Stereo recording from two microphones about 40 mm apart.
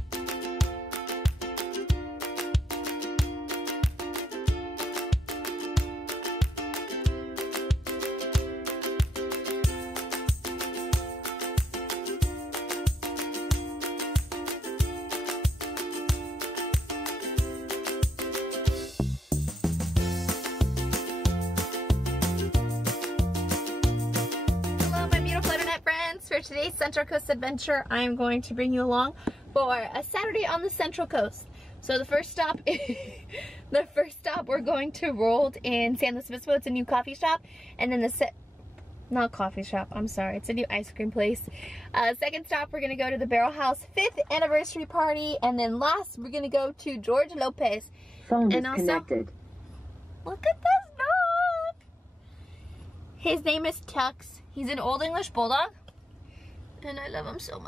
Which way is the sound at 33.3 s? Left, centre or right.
Centre.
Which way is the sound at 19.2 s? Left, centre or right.
Centre.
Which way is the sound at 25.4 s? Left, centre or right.
Centre.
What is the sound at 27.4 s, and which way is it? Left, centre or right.
A woman's voice, centre.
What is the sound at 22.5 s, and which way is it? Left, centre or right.
Music, centre.